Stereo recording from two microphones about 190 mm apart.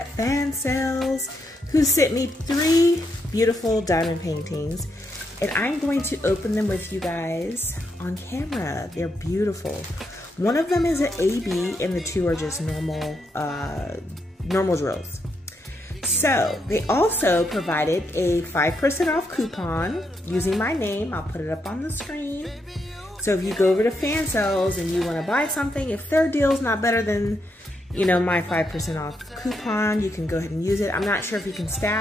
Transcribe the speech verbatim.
Fan Sales, who sent me three beautiful diamond paintings, and I'm going to open them with you guys on camera. They're beautiful. One of them is an A B and the two are just normal, uh, normal drills. So they also provided a five percent off coupon using my name. I'll put it up on the screen. So if you go over to Fan Sales and you want to buy something, if their deal's not better than, you know, my five percent off coupon, you can go ahead and use it. I'm not sure if you can stack.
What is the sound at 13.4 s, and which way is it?
Speech, 15° left (ahead or behind).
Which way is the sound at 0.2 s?
15° left (ahead or behind).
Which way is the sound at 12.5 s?
Centre (ahead or behind).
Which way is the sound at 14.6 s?
15° left (ahead or behind).